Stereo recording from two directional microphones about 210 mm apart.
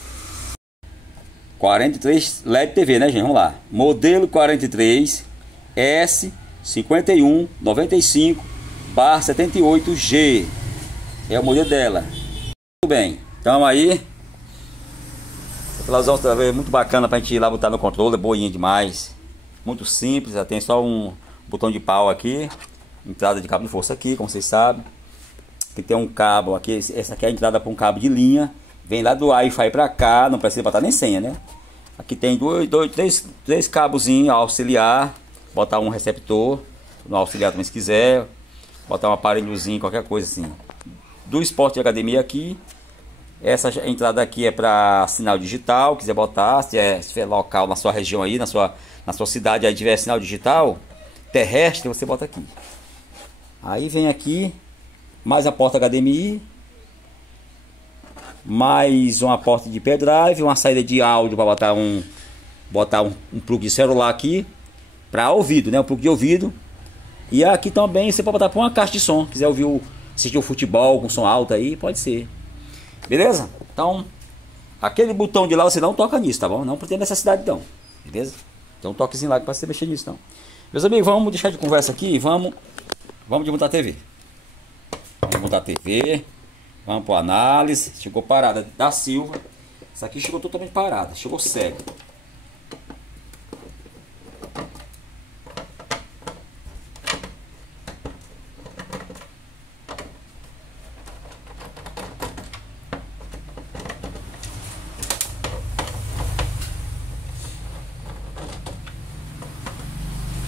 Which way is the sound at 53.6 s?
15° left (ahead or behind).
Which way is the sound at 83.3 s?
35° right (ahead or behind).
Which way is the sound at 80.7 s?
5° right (ahead or behind).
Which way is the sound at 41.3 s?
5° left (ahead or behind).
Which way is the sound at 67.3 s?
10° left (ahead or behind).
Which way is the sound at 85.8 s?
35° right (ahead or behind).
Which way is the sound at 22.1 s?
10° left (ahead or behind).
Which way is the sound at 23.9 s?
20° left (ahead or behind).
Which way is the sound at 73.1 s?
10° right (ahead or behind).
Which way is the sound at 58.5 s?
10° left (ahead or behind).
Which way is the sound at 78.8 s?
Centre (ahead or behind).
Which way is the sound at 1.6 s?
5° right (ahead or behind).